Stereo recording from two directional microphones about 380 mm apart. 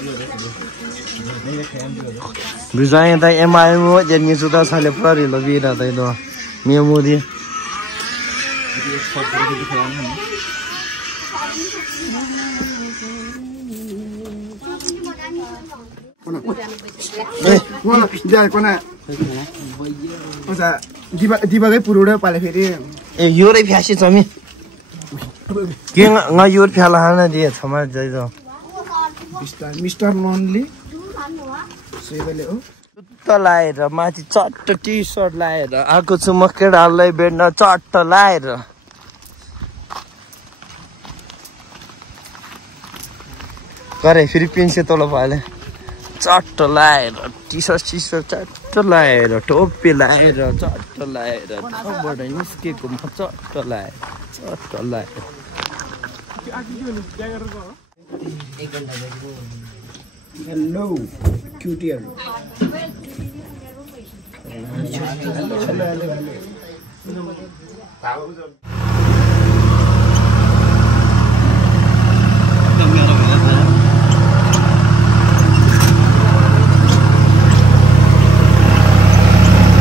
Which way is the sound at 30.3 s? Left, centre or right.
Centre.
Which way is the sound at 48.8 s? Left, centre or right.
Centre.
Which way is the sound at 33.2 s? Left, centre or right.
Centre.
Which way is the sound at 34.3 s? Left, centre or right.
Centre.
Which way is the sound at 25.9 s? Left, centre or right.
Centre.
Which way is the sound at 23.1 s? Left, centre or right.
Centre.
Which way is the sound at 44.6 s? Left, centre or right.
Centre.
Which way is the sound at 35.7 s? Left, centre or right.
Right.